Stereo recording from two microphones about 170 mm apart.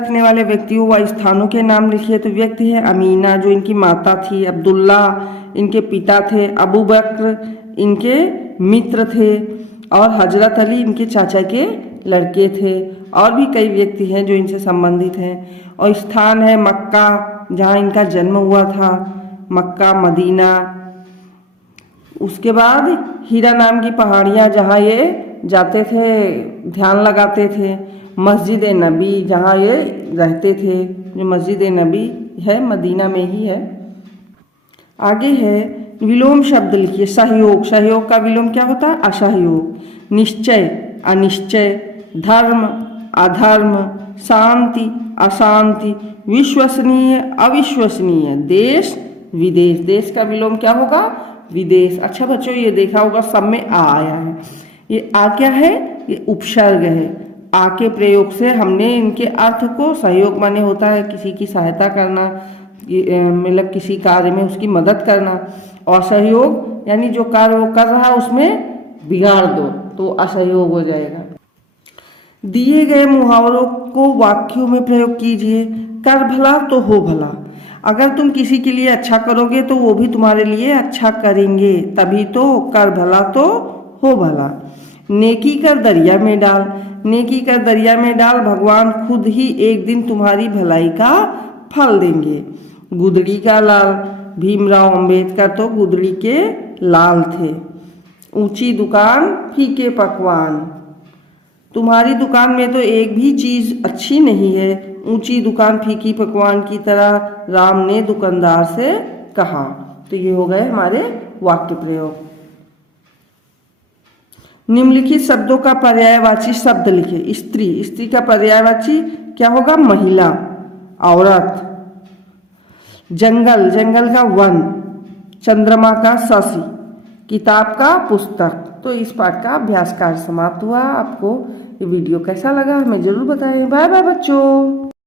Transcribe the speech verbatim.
रखने वाले व्यक्तियों व स्थानों के नाम लिखिए। तो व्यक्ति है अमीना जो इनकी माता थी, अब्दुल्ला इनके पिता थे, अबू बकर इनके मित्र थे और हजरत अली इनके चाचा के लड़के थे। और भी कई व्यक्ति हैं जो इनसे संबंधित हैं। और स्थान है मक्का जहाँ इनका जन्म हुआ था, मक्का मदीना। उसके बाद हीरा नाम की पहाड़ियाँ जहाँ ये जाते थे, ध्यान लगाते थे। मस्जिद नबी जहाँ ये रहते थे, जो मस्जिद नबी है मदीना में ही है। आगे है विलोम शब्द लिखिए। सहयोग, सहयोग का विलोम क्या होता है? असहयोग। निश्चय, अनिश्चय। धर्म, अधर्म। शांति, अशांति। विश्वसनीय, अविश्वसनीय। देश, विदेश। देश का विलोम क्या होगा? विदेश। अच्छा बच्चों, ये देखा होगा सब में आ आया है। ये आ क्या है? ये उपसर्ग है। आ के प्रयोग से हमने इनके अर्थ को, सहयोग माने होता है किसी की सहायता करना, मतलब किसी कार्य में उसकी मदद करना। असहयोग यानी जो कार्य वो कर रहा है उसमें बिगाड़ दो तो असहयोग हो जाएगा। दिए गए मुहावरों को वाक्यों में प्रयोग कीजिए। कर भला तो हो भला। अगर तुम किसी के लिए अच्छा करोगे तो वो भी तुम्हारे लिए अच्छा करेंगे, तभी तो कर भला तो हो भला। नेकी कर दरिया में डाल। नेकी कर दरिया में डाल, भगवान खुद ही एक दिन तुम्हारी भलाई का फल देंगे। गुदड़ी का लाल। भीमराव अंबेडकर तो गुदड़ी के लाल थे। ऊंची दुकान, फीके पकवान। तुम्हारी दुकान में तो एक भी चीज़ अच्छी नहीं है। ऊंची दुकान फीकी पकवान की तरह, राम ने दुकानदार से कहा। तो ये हो गए हमारे वाक्य प्रयोग। निम्नलिखित शब्दों का पर्यायवाची शब्द लिखे। स्त्री, स्त्री का पर्यायवाची क्या होगा? महिला, औरत। जंगल, जंगल का वन। चंद्रमा का शशि। किताब का पुस्तक। तो इस पाठ का अभ्यास कार्य समाप्त हुआ। आपको ये वीडियो कैसा लगा हमें जरूर बताएं। बाय बाय बच्चों।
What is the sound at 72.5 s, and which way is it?
Speech, 30° left (ahead or behind).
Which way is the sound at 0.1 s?
45° left (ahead or behind).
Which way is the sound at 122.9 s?
35° left (ahead or behind).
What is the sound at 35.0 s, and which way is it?
A woman's voice, 30° left (ahead or behind).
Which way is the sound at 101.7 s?
35° left (ahead or behind).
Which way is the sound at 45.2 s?
40° left (ahead or behind).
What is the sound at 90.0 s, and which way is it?
Speech, 40° left (ahead or behind).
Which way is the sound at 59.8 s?
50° left (ahead or behind).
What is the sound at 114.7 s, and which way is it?
A woman's voice, 30° left (ahead or behind).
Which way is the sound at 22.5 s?
35° left (ahead or behind).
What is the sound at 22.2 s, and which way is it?
Speech, 40° left (ahead or behind).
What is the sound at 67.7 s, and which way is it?
A man's voice, 35° left (ahead or behind).